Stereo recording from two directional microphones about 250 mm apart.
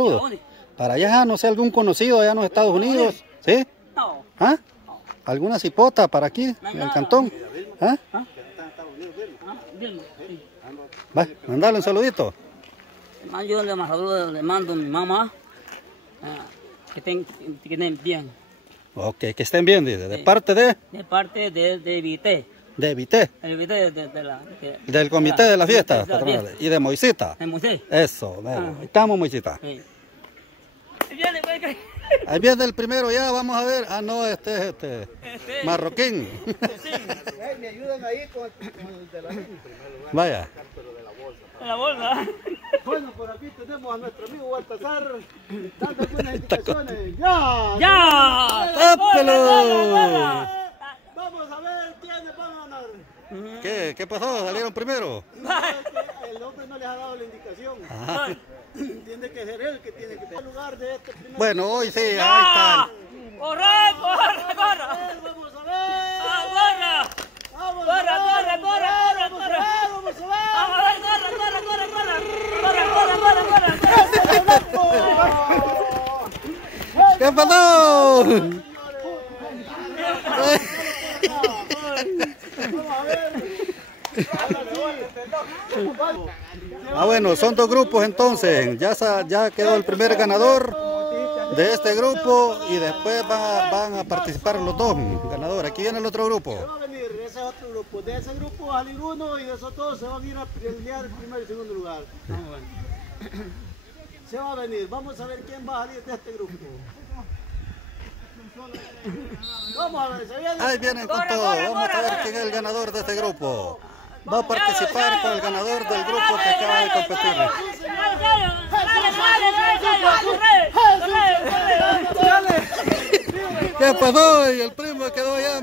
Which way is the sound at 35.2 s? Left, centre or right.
Centre.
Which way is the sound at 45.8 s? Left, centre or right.
Centre.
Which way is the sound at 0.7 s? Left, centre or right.
Centre.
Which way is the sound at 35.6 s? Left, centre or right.
Centre.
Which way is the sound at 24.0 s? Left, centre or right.
Right.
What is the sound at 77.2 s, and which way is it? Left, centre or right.
Music, centre.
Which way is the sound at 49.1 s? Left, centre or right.
Centre.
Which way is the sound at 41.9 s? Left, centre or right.
Centre.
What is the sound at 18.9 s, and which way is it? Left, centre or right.
Speech, centre.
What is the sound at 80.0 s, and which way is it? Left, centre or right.
Chatter, centre.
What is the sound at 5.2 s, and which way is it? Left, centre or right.
Speech, centre.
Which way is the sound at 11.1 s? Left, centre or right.
Centre.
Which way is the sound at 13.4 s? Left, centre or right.
Centre.